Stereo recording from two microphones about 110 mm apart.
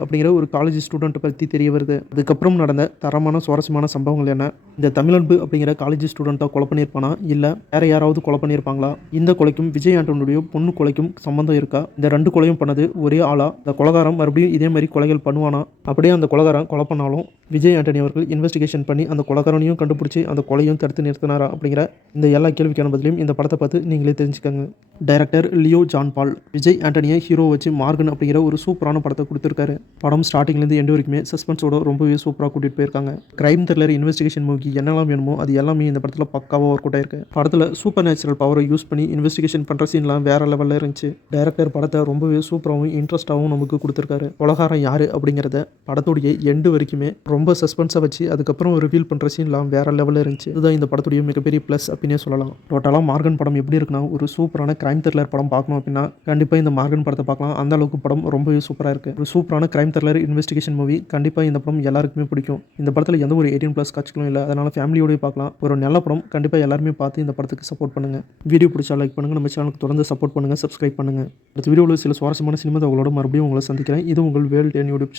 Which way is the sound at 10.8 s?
20° left (ahead or behind).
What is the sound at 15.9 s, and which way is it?
Speech, 20° left (ahead or behind).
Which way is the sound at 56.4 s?
30° left (ahead or behind).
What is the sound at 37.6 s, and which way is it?
Speech, 25° left (ahead or behind).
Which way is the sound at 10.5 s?
5° left (ahead or behind).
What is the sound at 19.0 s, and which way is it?
Speech, 20° left (ahead or behind).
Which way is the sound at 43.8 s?
35° left (ahead or behind).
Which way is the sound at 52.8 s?
30° left (ahead or behind).